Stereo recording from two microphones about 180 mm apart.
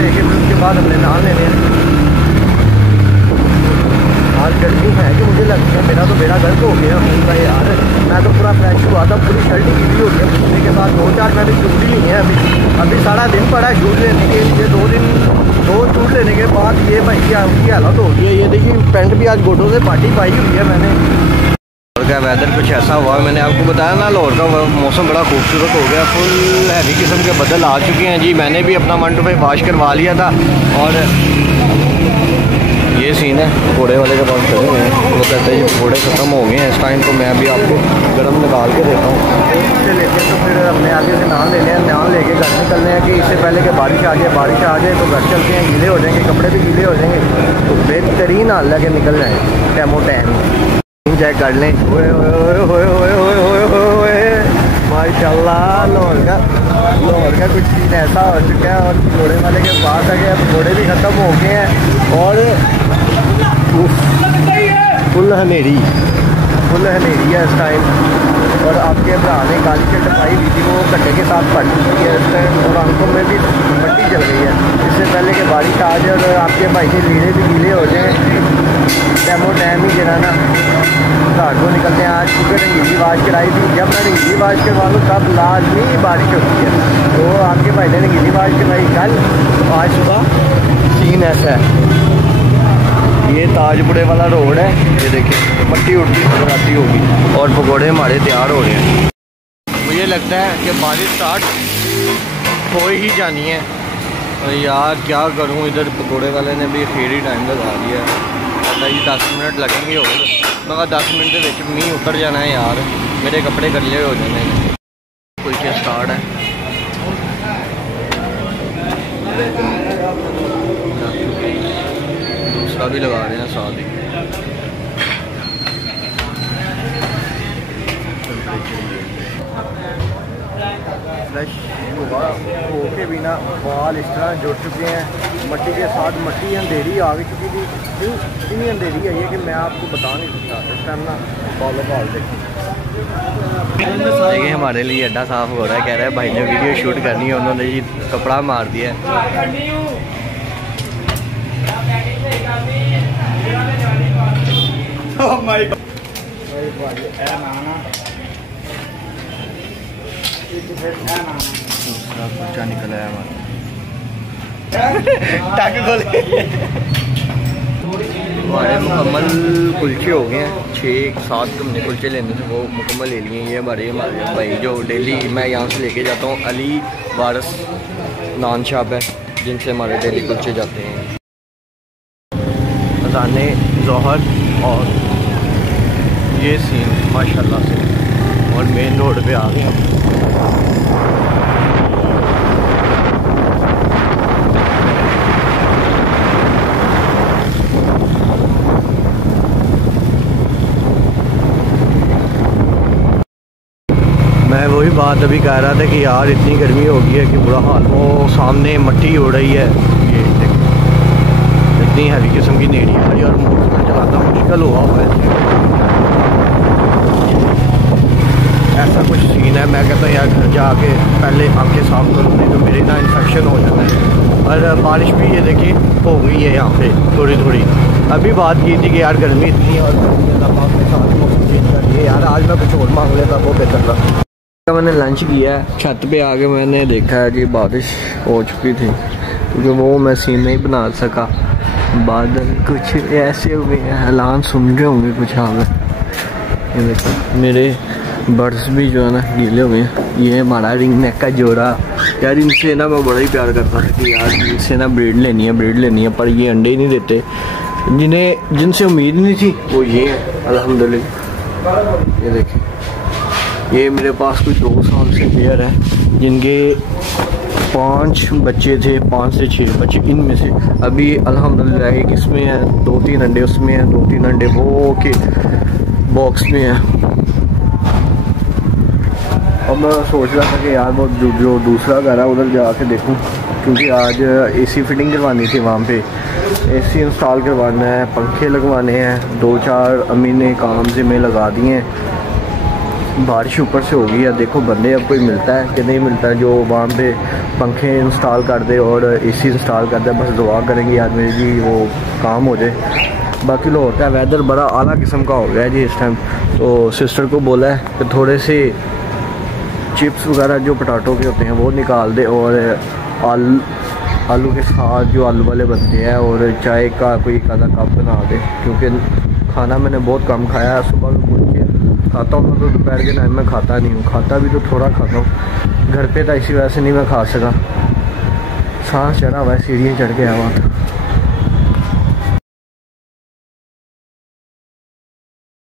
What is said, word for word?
देखिए फिर उसके बाद हमने नान लेने हैं। आज गर्मी है कि मुझे लगता है मेरा तो बेड़ा गर्क हो गया पूरा यार। मैं तो पूरा फ्रेश हुआ था, पूरी शर्ट गीली हो गई पूछने के बाद। दो चार मैंने शूट ली हैं अभी अभी सारा दिन पड़ा है शूट लेने के लिए। दो दिन दो शूट लेने के बाद ये भाई क्या उनकी हालत हो गई है। ये देखिए पैंट भी आज गोटों से पार्टी पाई हुई है मैंने। लाहौर का वेदर कुछ ऐसा हुआ, मैंने आपको बताया ना लाहौर का मौसम बड़ा खूबसूरत हो गया। फुल हैवी किस्म के बादल आ चुके हैं जी। मैंने भी अपना वन टू फाइव वॉश करवा लिया था और ये सीन है पकौड़े वाले के पास खड़े हुए हैं। वो कहते हैं ये पकौड़े ख़त्म हो गए हैं इस टाइम, तो मैं अभी आपको गर्म निकाल के देता हूँ। इससे लेके तो फिर हमने आगे से नान लेने हैं, नान लेके घर निकलने हैं कि इससे पहले कि बारिश आ जाए। बारिश आ जाए तो घर चलते हैं, गीले हो जाएंगे, कपड़े भी गीले हो जाएंगे, तो बेहतरीन हाल लगे निकल जाए टाइमो टाइम इंजॉय कर लें। माशाल्लाह लाहौर का लाहौर का कुछ सीन ऐसा हो चुका है। और पकौड़े वाले के पास आ गए, पकौड़े भी ख़त्म हो गए हैं और फुल हनेरी फुल हनेरी है इस टाइम। और आपके भरा ने काली शर्ट पाई हुई थी, वो कट्टे के साथ पड़ चुकी है इस टाइम और आंखों में भी मट्टी चल गई है। इससे पहले कि बारिश आ जाए और आपके भाई के लीड़े भी गीले हो जाएँ, टाइमो टाइम ही गिराना घर को निकलते हैं। आज क्योंकि रंगीली वाश कराई थी, जब मैं रंगीली वाश करवा लूँ तब लाजमी बारिश होती है। तो आपके भाई ने रंगीली वाश करवाई कल, तो आज सुबह सीन ऐसा है। ये ताजपुरे वाला रोड है, ये देखिए मट्टी उड़ती नजर आती होगी और पकौड़े हमारे तैयार हो रहे हैं। मुझे लगता है कि बारिश स्टार्ट हो ही जानी है और यार क्या करूँ, इधर पकौड़े वाले ने भी खीर ही टाइम लगा दिया है। पता ही दस मिनट लगेंगे और मगर दस मिनट के मीह उतर जाना है यार, मेरे कपड़े गले हो जाने हैं। कुलचे स्टार्ट है, दूसरा भी लगा रहे हैं साथ ही। फ्रेश हुआ हो के बिना बाल इस तरह जुड़ चुके हैं, मट्टी के साथ मट्टी अंधेरी आ गई चुकी थी। इतनी अंधेरी आई है कि मैं आपको बता नहीं सकता। इस टाइम ना बालों बाल देखें। देखिए हमारे लिए अड्डा साफ हो रहा है, कह रहा है भाई ने वीडियो शूट करनी है, उन्होंने जी कपड़ा मार दिया है। Oh my God. दूसरा कुल्चा निकला है हमारा। हमारे मुकम्मल कुल्चे हो गए हैं, छः सात हमने कुल्चे लेने थे वो मुकम्मल ले लिए। ये हमारे हमारे भाई जो डेली मैं यहाँ से लेके जाता हूँ, अली वारस नान शॉप है, जिनसे हमारे डेली कुल्चे जाते हैं। अज़ाने ज़ोहर और ये सीन माशाल्लाह से, और मेन रोड पे आ गए। मैं वही बात अभी कह रहा था कि यार इतनी गर्मी हो गई है कि बुरा हाल। वो सामने मट्टी उड़ रही है, ये इतनी हैवी किस्म की नेड़ी है और मोटर चलाना मुश्किल हुआ हुआ है। ऐसा कुछ सीन है। मैं कहता हूँ यार घर जाके पहले आंखें साफ करूँ, नहीं तो मेरे ना इन्फेक्शन हो जाता है। और बारिश भी ये देखिए हो गई है यहाँ पे थोड़ी थोड़ी। अभी बात की थी कि यार गर्मी इतनी है और मौसम चेंज कर दिए यार, आज मैं कुछ और मांग लेता वो बेहतर था। मैंने लंच किया है, छत पे आके मैंने देखा है कि बारिश हो चुकी थी, क्योंकि वो मैं सीन नहीं बना सका। बादल कुछ ऐसे हुए हैं, ऐलान सुन रहे होंगे कुछ आ गए। ये देखो मेरे बर्ड्स भी जो है ना गीले हुए हैं। ये हमारा रिंग नेक का जोड़ा यार, इनसे ना मैं बड़ा ही प्यार करता था कि यार इनसे ना ब्रीड लेनी है ब्रीड लेनी है, पर ये अंडे ही नहीं देते। जिन्हें जिनसे उम्मीद नहीं थी वो ये है अल्हम्दुलिल्लाह। ये देखिए ये मेरे पास कुछ दो साल से पेयर है, जिनके पांच बच्चे थे, पाँच से छः बच्चे। इनमें से अभी अल्हम्दुलिल्लाह एक इसमें है, दो तीन अंडे उसमें हैं, दो तीन अंडे वो के बॉक्स में हैं। अब मैं सोच रहा था कि यार वो जो, जो दूसरा घर है उधर जाके देखूं, क्योंकि आज एसी फिटिंग करवानी थी वहाँ पे। एसी इंस्टॉल करवाना है, पंखे लगवाने हैं, दो चार अम्मी ने काम जिम्मे लगा दिए हैं। बारिश ऊपर से हो गई है, देखो बंदे अब कोई मिलता है कि नहीं मिलता है जो वहाँ पे पंखे इंस्टॉल कर दे और एसी इंस्टॉल कर दे। बस दुआ करेंगे यार मेरी जी वो काम हो जाए। बाकी लोग होता है वेदर बड़ा आला किस्म का हो गया है जी इस टाइम। तो सिस्टर को बोला है कि थोड़े से चिप्स वगैरह जो पोटैटो के होते हैं वो निकाल दे, और आलू आलू के साथ जो आलू वाले बनते हैं, और चाय का कोई एक आधा कप बना दे, क्योंकि खाना मैंने बहुत कम खाया है। सुबह में कुछ खाता हूँ तो दोपहर के टाइम में खाता नहीं हूँ, खाता भी तो थोड़ा खाता हूँ। घर पे तो इसी वजह से नहीं मैं खा सका, सांस चढ़ा हुआ है, सीढ़ियाँ चढ़ के आया हुआ था।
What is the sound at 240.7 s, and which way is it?
Speech, centre (ahead or behind).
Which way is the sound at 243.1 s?
10° left (ahead or behind).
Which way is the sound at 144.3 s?
5° right (ahead or behind).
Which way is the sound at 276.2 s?
25° left (ahead or behind).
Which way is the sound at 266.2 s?
35° left (ahead or behind).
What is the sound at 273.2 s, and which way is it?
Speech, 15° left (ahead or behind).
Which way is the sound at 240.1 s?
25° left (ahead or behind).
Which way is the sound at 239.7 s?
10° left (ahead or behind).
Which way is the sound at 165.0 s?
Centre (ahead or behind).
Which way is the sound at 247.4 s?
30° left (ahead or behind).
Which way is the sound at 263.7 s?
5° left (ahead or behind).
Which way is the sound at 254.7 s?
20° left (ahead or behind).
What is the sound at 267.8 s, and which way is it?
Speech, 20° left (ahead or behind).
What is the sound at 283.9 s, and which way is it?
Speech, 10° left (ahead or behind).